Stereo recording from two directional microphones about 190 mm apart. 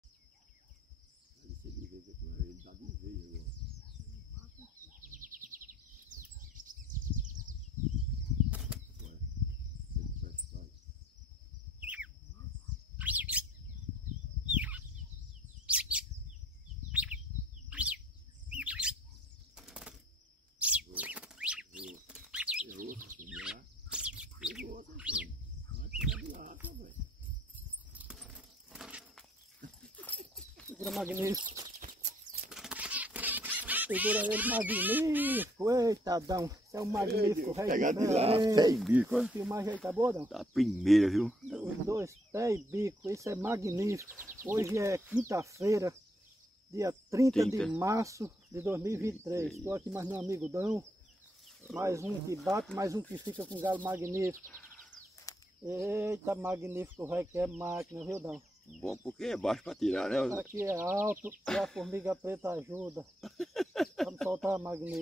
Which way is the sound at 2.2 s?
45° right (ahead or behind).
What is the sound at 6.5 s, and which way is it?
Bird, 45° right (ahead or behind).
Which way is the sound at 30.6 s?
5° left (ahead or behind).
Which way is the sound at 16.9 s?
5° right (ahead or behind).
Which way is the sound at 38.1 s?
30° right (ahead or behind).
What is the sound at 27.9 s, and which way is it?
Keys jangling, 5° right (ahead or behind).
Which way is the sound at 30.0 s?
10° left (ahead or behind).